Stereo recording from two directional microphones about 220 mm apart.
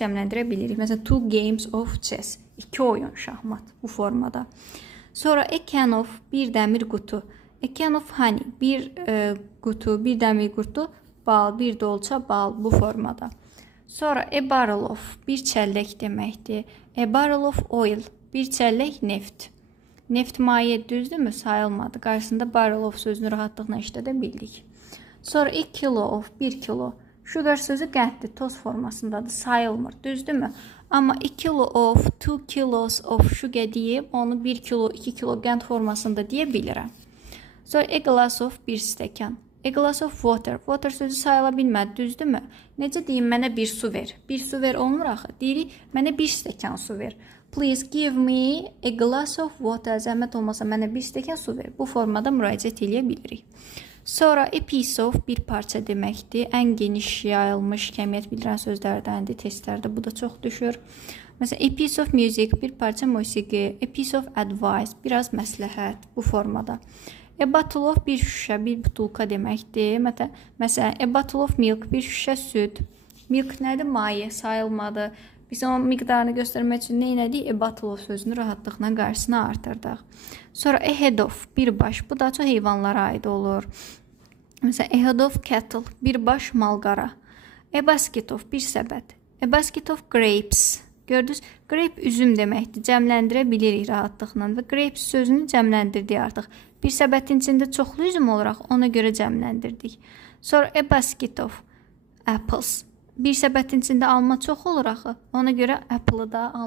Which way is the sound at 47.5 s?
20° right (ahead or behind).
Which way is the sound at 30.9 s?
35° right (ahead or behind).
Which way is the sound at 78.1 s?
25° right (ahead or behind).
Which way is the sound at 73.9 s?
10° right (ahead or behind).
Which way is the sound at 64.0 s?
30° right (ahead or behind).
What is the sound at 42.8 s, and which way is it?
A woman's voice, 20° right (ahead or behind).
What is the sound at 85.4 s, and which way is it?
A woman's voice, 40° right (ahead or behind).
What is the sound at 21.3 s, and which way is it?
A woman's voice, 30° right (ahead or behind).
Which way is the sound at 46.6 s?
10° right (ahead or behind).